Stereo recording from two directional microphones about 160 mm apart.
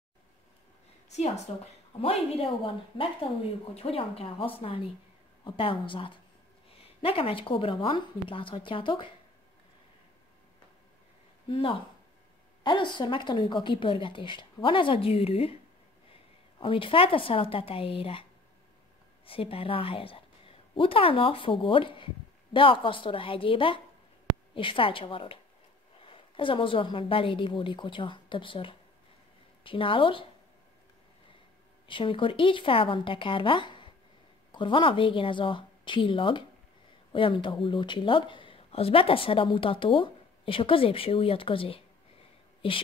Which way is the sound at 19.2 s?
35° left (ahead or behind).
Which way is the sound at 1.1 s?
45° left (ahead or behind).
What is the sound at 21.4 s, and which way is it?
Speech, 35° left (ahead or behind).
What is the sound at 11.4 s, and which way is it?
A woman's voice, 35° left (ahead or behind).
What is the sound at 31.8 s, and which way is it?
Speech, 30° left (ahead or behind).